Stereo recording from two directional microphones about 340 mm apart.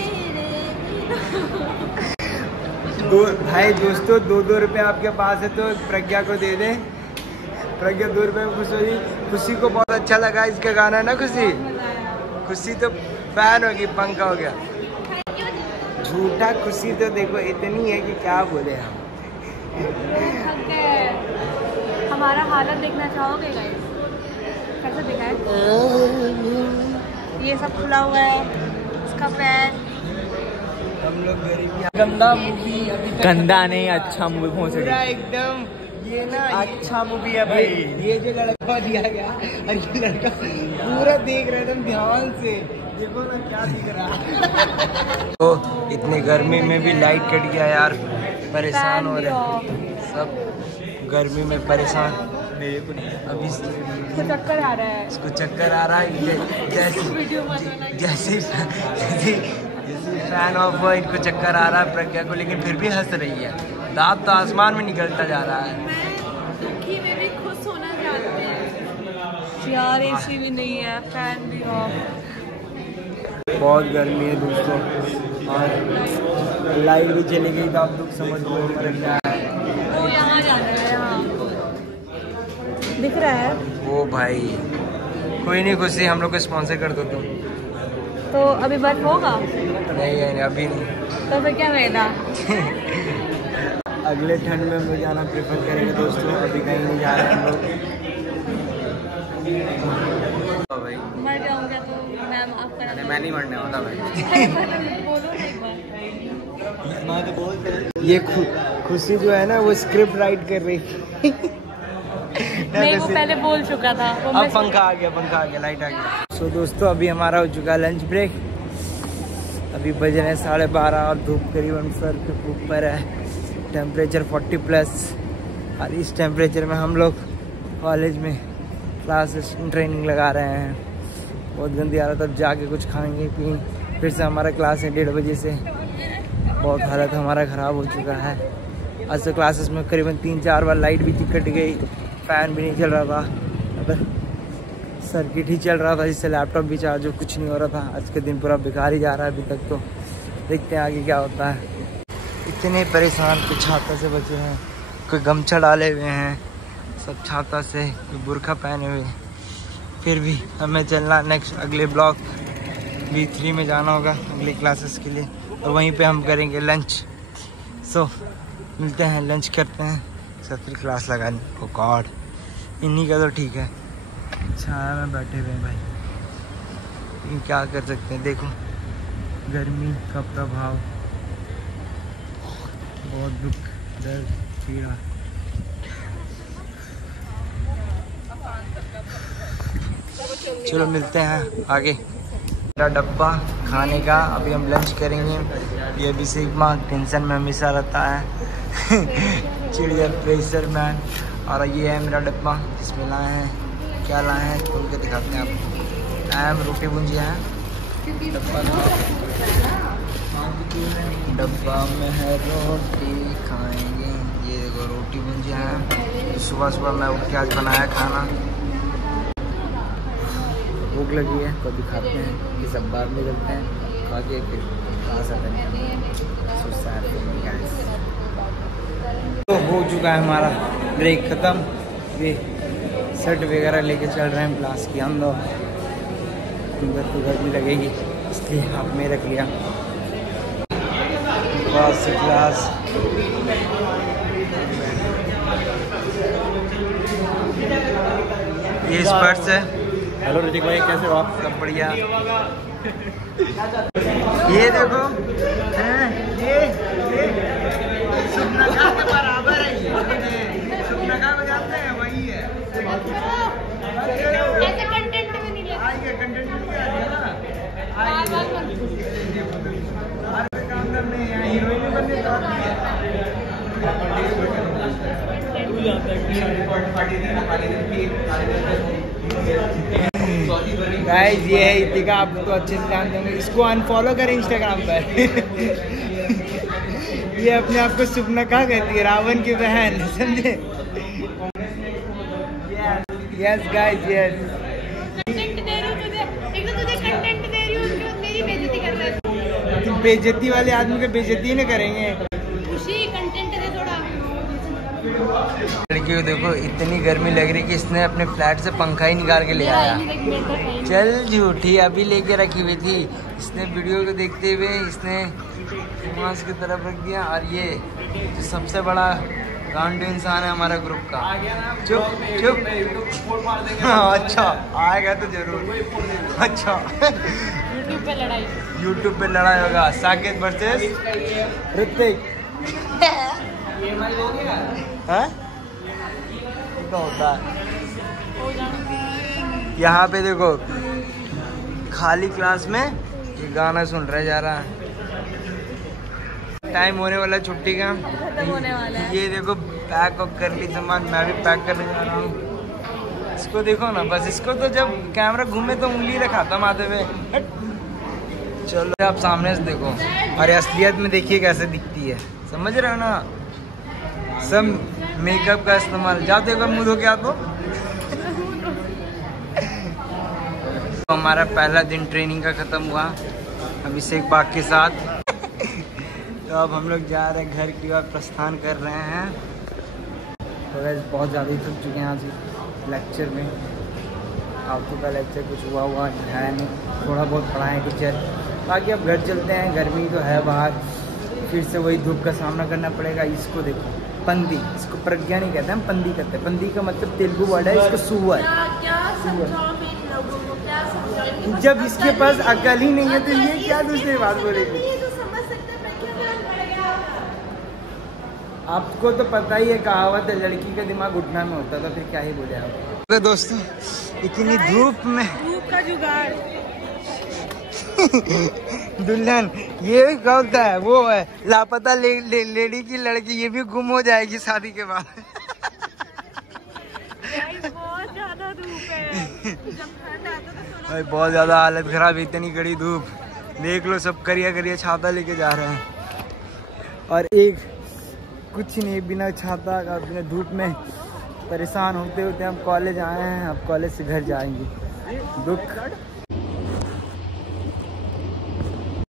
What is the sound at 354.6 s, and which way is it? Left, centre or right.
A man's voice, centre.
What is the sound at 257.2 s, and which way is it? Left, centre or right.
Chatter, centre.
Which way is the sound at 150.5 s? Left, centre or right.
Centre.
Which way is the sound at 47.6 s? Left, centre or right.
Centre.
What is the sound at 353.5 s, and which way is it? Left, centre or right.
A man's voice, centre.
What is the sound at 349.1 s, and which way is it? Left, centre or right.
A man's voice, centre.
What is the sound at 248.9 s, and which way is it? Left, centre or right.
Speech, centre.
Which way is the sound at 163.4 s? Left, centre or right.
Centre.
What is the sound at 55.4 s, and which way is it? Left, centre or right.
A man's voice, centre.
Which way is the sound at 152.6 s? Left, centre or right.
Centre.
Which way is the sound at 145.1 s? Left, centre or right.
Centre.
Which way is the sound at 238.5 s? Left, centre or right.
Centre.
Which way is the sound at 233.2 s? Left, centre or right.
Centre.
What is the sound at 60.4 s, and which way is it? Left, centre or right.
A man's voice, centre.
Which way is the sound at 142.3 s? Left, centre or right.
Centre.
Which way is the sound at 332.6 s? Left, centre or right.
Centre.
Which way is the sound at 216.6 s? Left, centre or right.
Centre.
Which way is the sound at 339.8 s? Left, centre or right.
Centre.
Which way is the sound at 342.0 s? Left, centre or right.
Centre.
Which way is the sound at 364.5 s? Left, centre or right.
Centre.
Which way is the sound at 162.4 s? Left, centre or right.
Right.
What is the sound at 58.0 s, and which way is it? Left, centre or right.
A man's voice, centre.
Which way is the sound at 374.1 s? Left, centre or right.
Centre.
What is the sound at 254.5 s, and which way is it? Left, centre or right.
Speech, centre.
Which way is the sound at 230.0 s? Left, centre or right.
Centre.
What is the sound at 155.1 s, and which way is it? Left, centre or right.
Speech, centre.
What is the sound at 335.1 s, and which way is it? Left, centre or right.
A man's voice, centre.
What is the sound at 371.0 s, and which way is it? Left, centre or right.
A man's voice, centre.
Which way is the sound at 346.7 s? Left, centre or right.
Centre.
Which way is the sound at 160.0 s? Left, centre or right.
Centre.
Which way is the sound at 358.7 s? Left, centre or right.
Centre.